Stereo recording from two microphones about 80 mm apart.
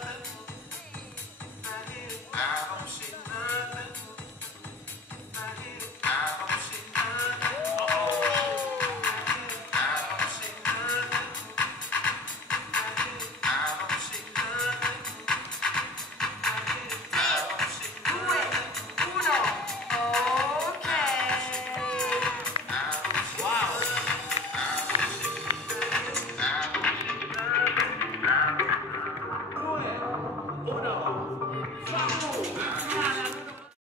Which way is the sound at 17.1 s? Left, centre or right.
Centre.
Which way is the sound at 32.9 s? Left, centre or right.
Centre.